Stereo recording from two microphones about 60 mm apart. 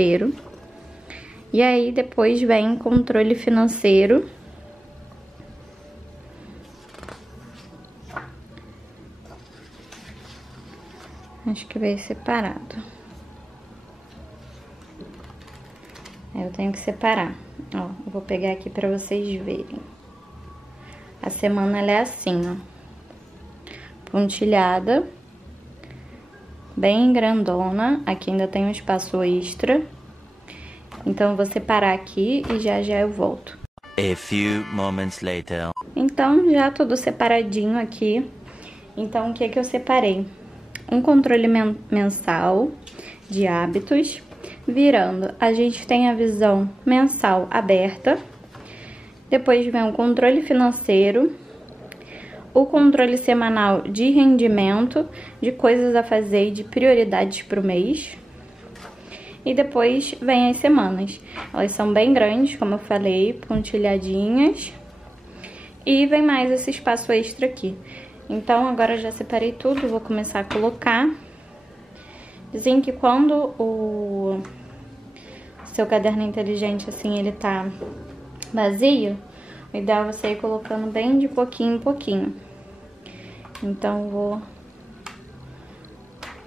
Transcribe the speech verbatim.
E aí depois vem controle financeiro. Acho que veio separado. Eu tenho que separar. Ó, eu vou pegar aqui pra vocês verem. A semana ela é assim, ó. Pontilhada. Bem grandona. Aqui ainda tem um espaço extra. Então, eu vou separar aqui e já já eu volto. A few moments later. Então, já tudo separadinho aqui. Então, o que que eu separei? Um controle mensal de hábitos. Virando, a gente tem a visão mensal aberta. Depois vem o controle financeiro. O controle semanal de rendimento, de coisas a fazer e de prioridades para o mês. E depois vem as semanas. Elas são bem grandes, como eu falei, pontilhadinhas. E vem mais esse espaço extra aqui. Então, agora eu já separei tudo, vou começar a colocar. Dizem que quando o seu caderno inteligente, assim, ele tá vazio, o ideal é você ir colocando bem de pouquinho em pouquinho. Então, vou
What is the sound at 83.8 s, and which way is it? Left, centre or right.
A woman's voice, right.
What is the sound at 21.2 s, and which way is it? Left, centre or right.
A woman's voice, centre.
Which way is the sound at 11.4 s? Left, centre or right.
Right.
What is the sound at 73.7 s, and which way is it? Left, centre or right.
Speech, centre.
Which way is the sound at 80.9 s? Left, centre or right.
Right.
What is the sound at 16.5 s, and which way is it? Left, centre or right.
A woman's voice, right.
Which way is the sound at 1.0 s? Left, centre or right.
Centre.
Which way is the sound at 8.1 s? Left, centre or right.
Centre.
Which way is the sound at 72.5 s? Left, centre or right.
Right.